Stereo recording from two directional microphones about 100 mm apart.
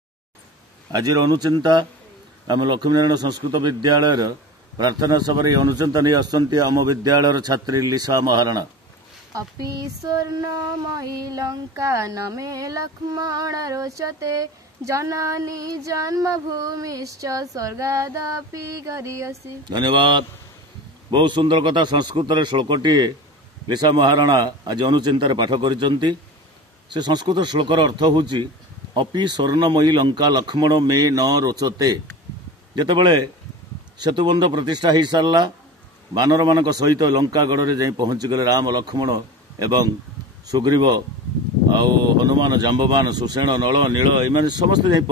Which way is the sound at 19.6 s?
50° right (ahead or behind).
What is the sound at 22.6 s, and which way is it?
Speech, 50° right (ahead or behind).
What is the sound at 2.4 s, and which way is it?
A man's voice, 50° right (ahead or behind).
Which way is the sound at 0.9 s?
40° right (ahead or behind).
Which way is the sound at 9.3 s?
40° right (ahead or behind).